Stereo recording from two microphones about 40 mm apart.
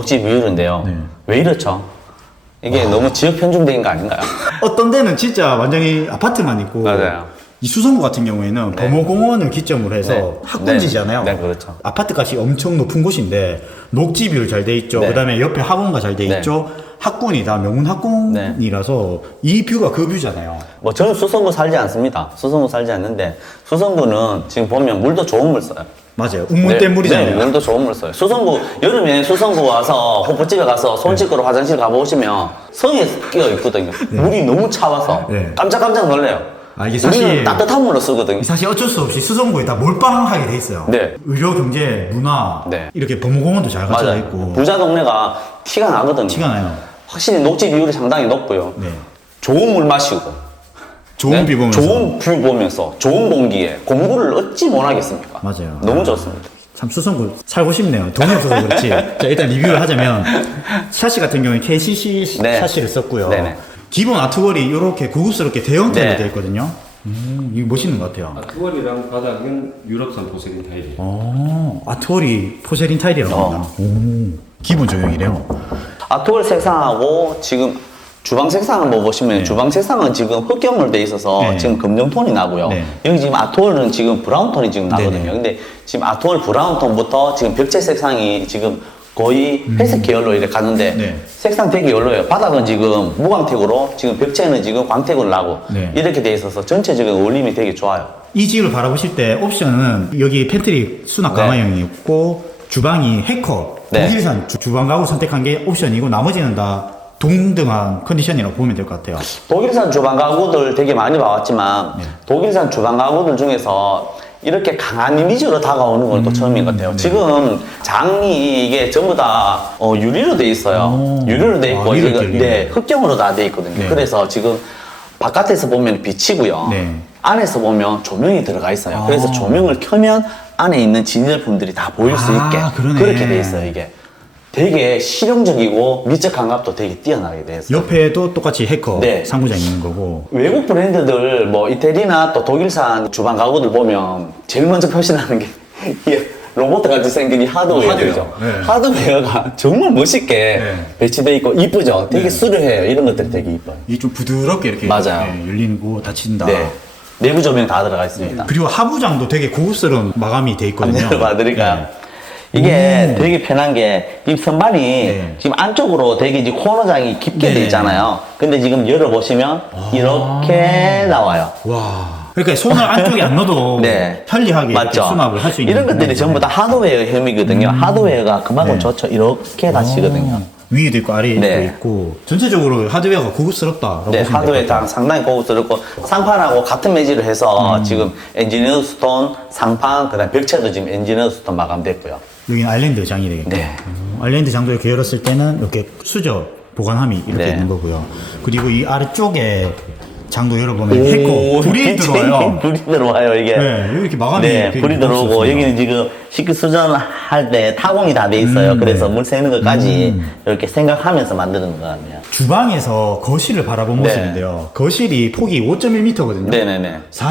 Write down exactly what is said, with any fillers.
복지 비율인데요. 네. 왜 이렇죠? 이게 와. 너무 지역 편중된 거 아닌가요? 어떤 데는 진짜 완전히 아파트만 있고 맞아요. 이 수성구 같은 경우에는 네. 범어공원을 기점으로 해서 네. 학군지잖아요. 네. 네, 그렇죠. 아파트 값이 엄청 높은 곳인데 녹지 비율 잘 돼 있죠. 네. 그 다음에 옆에 학원가 잘 돼 네. 있죠. 학군이다. 명문 학군이라서 네. 이 뷰가 그 뷰잖아요. 뭐 저는 수성구 살지 않습니다. 수성구 살지 않는데 수성구는 지금 보면 물도 좋은 물 써요. 맞아요. 우문댐 네, 물이잖아요. 네, 물도 좋은 물 써요. 수성구 여름에 수성구 와서 호프집에 가서 손 씻고 네. 화장실 가보시면 성에 끼어 있거든요. 네. 물이 너무 차와서 네. 깜짝깜짝 놀래요. 아, 이게 사실 우리는 따뜻한 물로 쓰거든요. 사실 어쩔 수 없이 수성구에 다 몰빵하게 돼 있어요. 네. 의료, 경제, 문화 네. 이렇게 범어공원도 잘 갖춰져 있고 부자 동네가 티가 나거든요. 티가 나요. 확실히 녹지 비율이 상당히 높고요. 네. 좋은 물 마시고 좋은 네? 뷰 보면서 좋은 뷰 보면서 좋은 공기에 공부를 어찌 못하겠습니까? 맞아요. 너무 좋습니다. 참 수성구 살고 싶네요. 돈이 없어서 그렇지. 자, 일단 리뷰를 하자면 샤시 같은 경우에 케이씨씨 네. 샤시를 썼고요. 네네. 기본 아트월이 이렇게 고급스럽게 대형타일로 네. 되어 있거든요. 음, 이거 멋있는 것 같아요. 아트월이랑 바닥은 유럽산 포세린 타일이에요. 어, 아트월이 포세린 타일이라고 합니다. 어. 오, 기본 조형이래요. 아트월 색상하고 지금 주방 색상을 뭐 보시면 네. 주방 색상은 지금 흑경으로 돼 있어서 네. 지금 검정톤이 나고요. 네. 여기 지금 아트월은 지금 브라운톤이 지금 나거든요. 네네. 근데 지금 아트월 브라운톤부터 지금 벽체 색상이 지금 거의 음. 회색 계열로 이렇게 가는데 네. 색상 대계열로예요. 바닥은 지금 무광택으로 지금 벽체는 지금 광택으로 나고 네. 이렇게 돼 있어서 전체적인 어울림이 되게 좋아요. 이 집을 바라보실 때 옵션은 여기 팬트리 수납 가마형이 네. 있고 주방이 해커 네. 독일산 주방 가구 선택한 게 옵션이고 나머지는 다 동등한 컨디션이라고 보면 될 것 같아요. 독일산 주방 가구들 되게 많이 봐왔지만 네. 독일산 주방 가구들 중에서 이렇게 강한 이미지로 다가오는 건 또 음, 처음인 것 같아요. 네. 지금 장이 이게 전부 다 어, 유리로 돼 있어요. 오, 유리로 돼 있고 아, 이거, 네, 흑경으로 다 돼 있거든요. 네. 그래서 지금 바깥에서 보면 빛이고요. 네. 안에서 보면 조명이 들어가 있어요. 아. 그래서 조명을 켜면 안에 있는 진열품들이 다 보일 수 있게 아, 그렇게 돼 있어요. 이게 되게 실용적이고 미적 감각도 되게 뛰어나게 돼 있어요. 옆에도 똑같이 해커 네. 상부장이 있는 거고. 외국 브랜드들 뭐 이태리나 또 독일산 주방 가구들 보면 제일 먼저 표시나는 게 로봇 같이 생긴 이 하드웨어죠. 네. 하드웨어가 정말 멋있게 네. 배치되어 있고 이쁘죠. 되게 네. 수려해요. 이런 것들이 되게 이뻐요. 이게 좀 부드럽게 이렇게 맞아요. 네, 열리고 닫힌다. 네. 내부 조명 다 들어가 있습니다. 네. 그리고 하부장도 되게 고급스러운 마감이 돼 있거든요. 봐드릴까요? 네. 이게 오. 되게 편한 게 이 선반이 네. 지금 안쪽으로 되게 이제 코너장이 깊게 네. 돼 있잖아요. 근데 지금 열어보시면 아. 이렇게 나와요. 와. 그러니까 손을 안쪽에 안 넣어도 네. 편리하게 수납을 할 수 있는 이런 것들이 네. 전부 다 하드웨어 혐의거든요. 음. 하드웨어가 그만큼 네. 좋죠. 이렇게 닫히거든요. 위에도 있고 아래에도 네. 있고 전체적으로 하드웨어가 고급스럽다라고 네, 하드웨어 다 상당히 고급스럽고 상판하고 같은 매질을 해서 음. 지금 엔지니어 스톤 상판 그다음 벽체도 지금 엔지니어 스톤 마감됐고요. 여기는 아일랜드 장이 되겠죠. 네. 음, 아일랜드 장도 이렇게 열었을 때는 이렇게 수저 보관함이 이렇게 네. 있는 거고요. 그리고 이 아래쪽에 장도 열어보면 해커 불이 들어와요. 불이 들어와요 이게. 네, 이렇게 마감이 네, 불이 들어오고 여기는 지금 식기 수전할 때 타공이 다 돼 있어요. 음, 그래서 네. 물 새는 것까지 음. 이렇게 생각하면서 만드는 것 같네요. 주방에서 거실을 바라본 네. 모습인데요. 거실이 폭이 오 점 일 미터거든요. 네네네.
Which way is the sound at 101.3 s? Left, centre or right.
Centre.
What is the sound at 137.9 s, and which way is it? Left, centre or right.
Speech, left.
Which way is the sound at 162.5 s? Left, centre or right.
Centre.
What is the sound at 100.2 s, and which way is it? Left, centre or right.
A man's voice, left.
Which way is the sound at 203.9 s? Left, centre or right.
Left.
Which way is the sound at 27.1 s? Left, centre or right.
Centre.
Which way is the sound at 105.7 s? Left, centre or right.
Left.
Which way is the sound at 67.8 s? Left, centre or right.
Left.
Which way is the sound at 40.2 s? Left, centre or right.
Left.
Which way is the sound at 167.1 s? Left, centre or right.
Centre.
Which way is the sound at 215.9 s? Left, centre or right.
Right.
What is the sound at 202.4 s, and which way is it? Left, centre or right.
A man's voice, centre.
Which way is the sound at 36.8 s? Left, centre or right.
Left.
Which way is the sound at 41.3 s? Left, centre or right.
Left.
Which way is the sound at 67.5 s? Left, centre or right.
Left.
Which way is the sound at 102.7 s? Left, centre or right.
Left.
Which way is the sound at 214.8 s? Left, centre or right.
Left.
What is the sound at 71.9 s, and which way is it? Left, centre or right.
A man's voice, left.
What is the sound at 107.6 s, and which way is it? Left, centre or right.
A man's voice, left.